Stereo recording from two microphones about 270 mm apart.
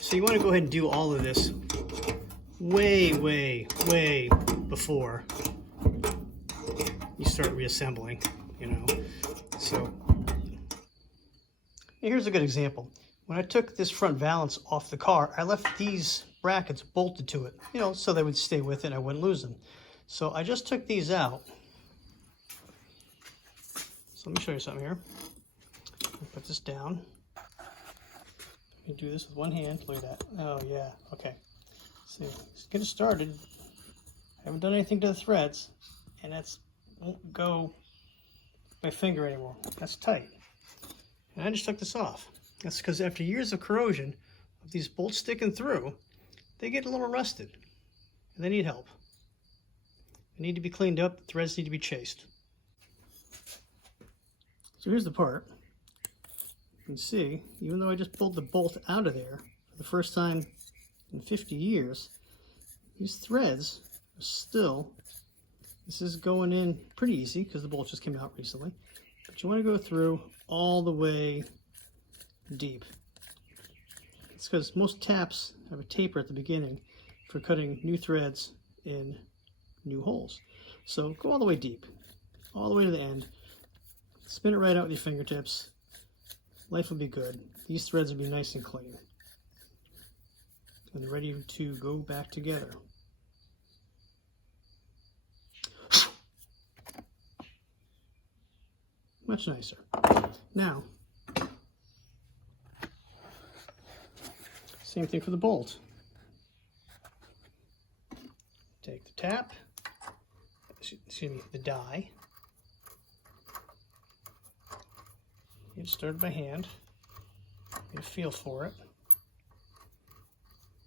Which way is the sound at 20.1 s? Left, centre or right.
Centre.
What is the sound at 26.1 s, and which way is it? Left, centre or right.
Speech, centre.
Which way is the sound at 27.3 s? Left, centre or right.
Centre.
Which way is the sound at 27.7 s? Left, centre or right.
Centre.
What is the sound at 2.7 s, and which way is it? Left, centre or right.
Speech, centre.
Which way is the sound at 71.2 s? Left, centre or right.
Centre.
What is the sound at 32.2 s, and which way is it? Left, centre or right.
Speech, centre.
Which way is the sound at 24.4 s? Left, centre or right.
Centre.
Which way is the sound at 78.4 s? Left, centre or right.
Centre.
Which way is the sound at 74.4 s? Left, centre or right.
Centre.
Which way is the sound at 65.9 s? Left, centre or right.
Centre.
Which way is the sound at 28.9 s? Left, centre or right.
Centre.